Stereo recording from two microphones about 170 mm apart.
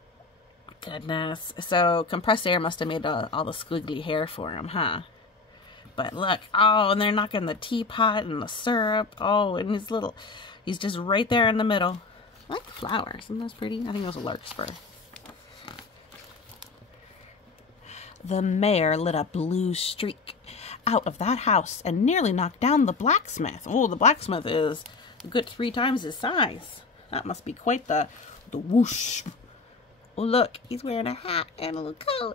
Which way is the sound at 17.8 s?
40° left (ahead or behind).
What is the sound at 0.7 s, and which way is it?
Speech, 30° left (ahead or behind).